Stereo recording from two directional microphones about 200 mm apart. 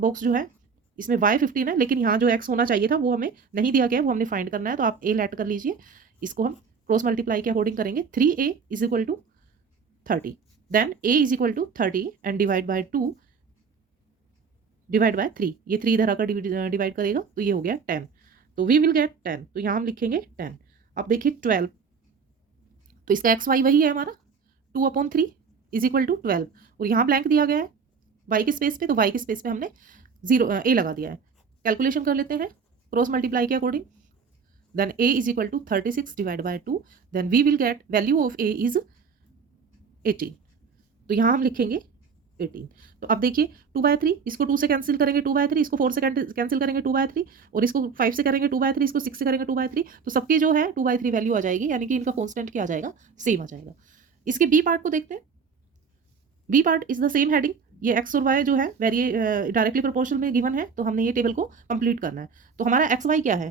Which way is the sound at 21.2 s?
45° right (ahead or behind).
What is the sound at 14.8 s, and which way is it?
Speech, 45° right (ahead or behind).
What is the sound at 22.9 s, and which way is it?
Speech, 45° right (ahead or behind).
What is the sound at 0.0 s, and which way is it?
Speech, 40° right (ahead or behind).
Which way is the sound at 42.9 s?
45° right (ahead or behind).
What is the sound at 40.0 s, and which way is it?
Speech, 45° right (ahead or behind).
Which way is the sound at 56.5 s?
40° right (ahead or behind).